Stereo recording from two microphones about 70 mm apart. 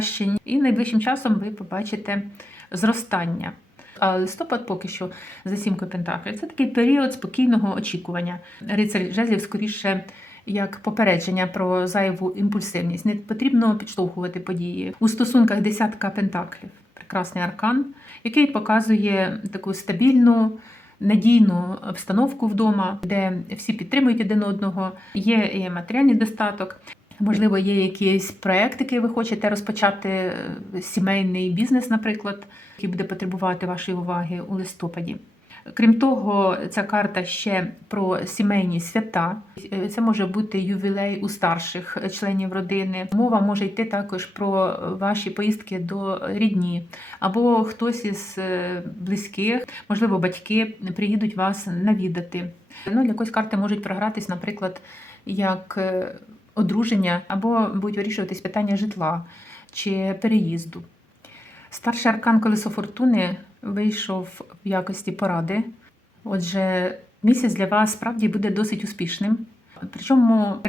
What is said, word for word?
І найближчим часом ви побачите зростання. А листопад поки що за сімкою пентаклів. Це такий період спокійного очікування. Рицарь жезлів скоріше як попередження про зайву імпульсивність. Не потрібно підштовхувати події. У стосунках десятка пентаклів. Прекрасний аркан, який показує таку стабільну, надійну обстановку вдома, де всі підтримують один одного, є і матеріальний достаток. Можливо, є якийсь проєкт, який ви хочете розпочати, сімейний бізнес, наприклад, який буде потребувати вашої уваги у листопаді. Крім того, ця карта ще про сімейні свята. Це може бути ювілей у старших членів родини. Мова може йти також про ваші поїздки до рідні. Або хтось із близьких, можливо, батьки, приїдуть вас навідати. Ну, якось карти можуть програтись, наприклад, як одруження, або будуть вирішуватись питання житла чи переїзду. Старший аркан колесо фортуни вийшов в якості поради. Отже, місяць для вас справді буде досить успішним. Причому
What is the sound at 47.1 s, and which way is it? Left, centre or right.
Speech, left.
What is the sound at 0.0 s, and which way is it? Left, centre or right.
Speech, left.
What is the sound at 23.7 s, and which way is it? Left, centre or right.
Speech, left.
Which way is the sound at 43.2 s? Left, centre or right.
Left.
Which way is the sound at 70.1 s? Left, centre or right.
Left.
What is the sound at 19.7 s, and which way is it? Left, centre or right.
Speech, left.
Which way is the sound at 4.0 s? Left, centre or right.
Left.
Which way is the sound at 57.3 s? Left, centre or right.
Left.